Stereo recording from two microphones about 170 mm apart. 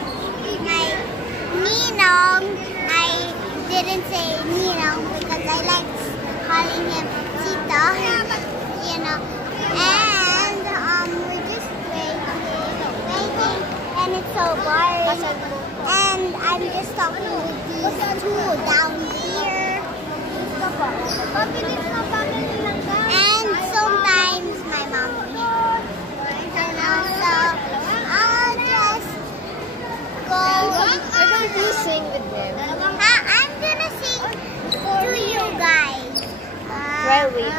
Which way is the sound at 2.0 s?
5° left (ahead or behind).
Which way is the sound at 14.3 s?
10° right (ahead or behind).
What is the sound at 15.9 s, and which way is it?
A child's voice, 15° right (ahead or behind).